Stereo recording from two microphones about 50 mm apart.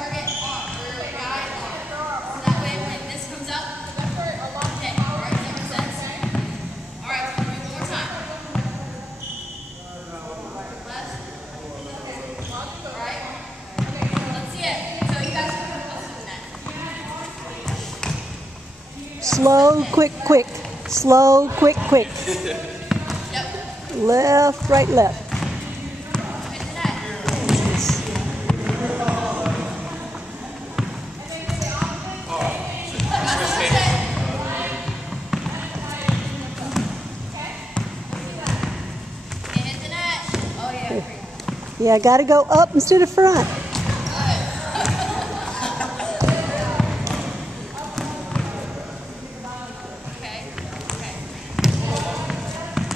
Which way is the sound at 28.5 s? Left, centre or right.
Centre.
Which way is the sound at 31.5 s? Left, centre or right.
Centre.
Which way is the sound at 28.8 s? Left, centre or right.
Right.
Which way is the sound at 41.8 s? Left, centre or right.
Right.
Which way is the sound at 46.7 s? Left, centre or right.
Centre.